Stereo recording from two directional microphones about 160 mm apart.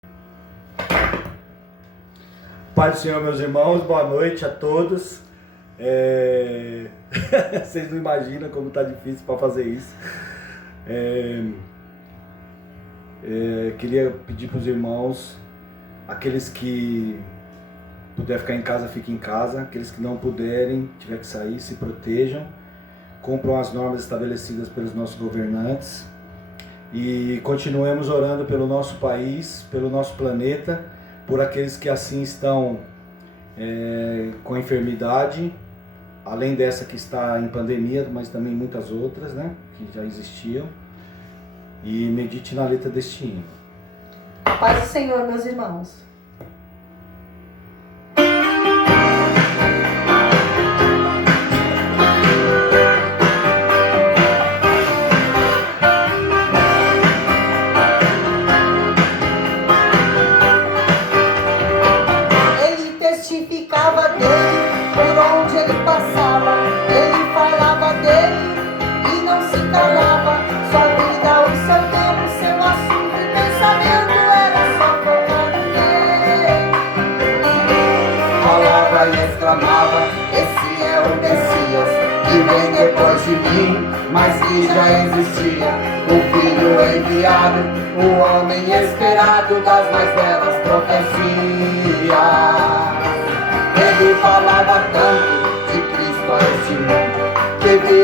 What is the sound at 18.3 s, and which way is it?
Speech, 15° left (ahead or behind).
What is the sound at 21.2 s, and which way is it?
Speech, 15° left (ahead or behind).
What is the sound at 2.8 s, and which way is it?
Speech, 15° left (ahead or behind).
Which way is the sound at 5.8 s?
15° left (ahead or behind).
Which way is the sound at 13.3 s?
15° left (ahead or behind).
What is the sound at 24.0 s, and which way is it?
Speech, 15° left (ahead or behind).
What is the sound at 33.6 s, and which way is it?
Speech, 15° left (ahead or behind).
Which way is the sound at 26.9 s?
15° left (ahead or behind).